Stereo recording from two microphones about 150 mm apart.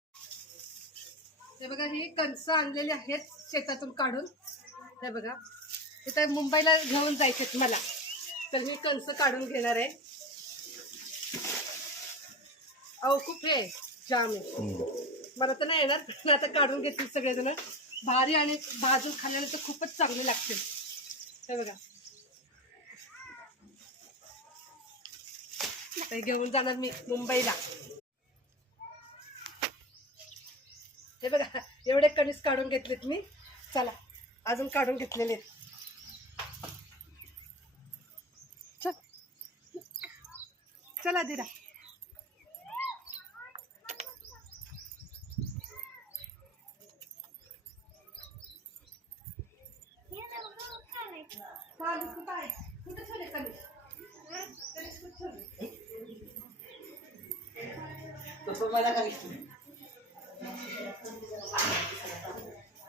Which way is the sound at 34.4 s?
15° left (ahead or behind).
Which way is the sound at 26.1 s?
60° left (ahead or behind).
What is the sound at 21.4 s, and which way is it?
Speech, 25° left (ahead or behind).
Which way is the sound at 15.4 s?
35° left (ahead or behind).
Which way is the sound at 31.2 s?
30° left (ahead or behind).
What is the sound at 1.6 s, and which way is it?
A woman's voice, 35° left (ahead or behind).